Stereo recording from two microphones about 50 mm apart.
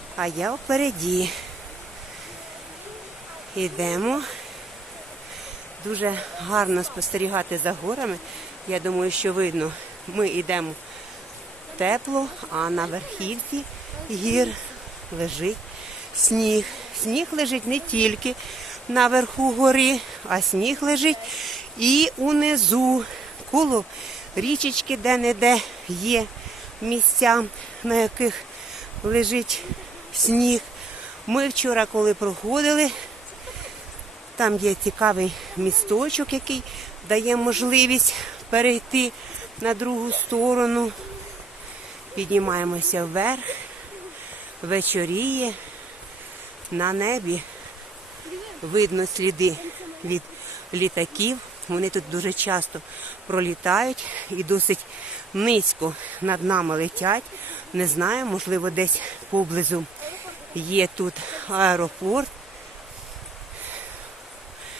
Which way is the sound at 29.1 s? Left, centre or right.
Centre.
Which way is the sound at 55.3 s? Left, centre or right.
Centre.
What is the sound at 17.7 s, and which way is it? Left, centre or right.
Speech, left.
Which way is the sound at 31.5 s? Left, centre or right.
Centre.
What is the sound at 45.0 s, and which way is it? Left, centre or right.
Speech, right.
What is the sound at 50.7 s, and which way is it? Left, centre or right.
Speech, right.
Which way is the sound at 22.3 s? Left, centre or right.
Centre.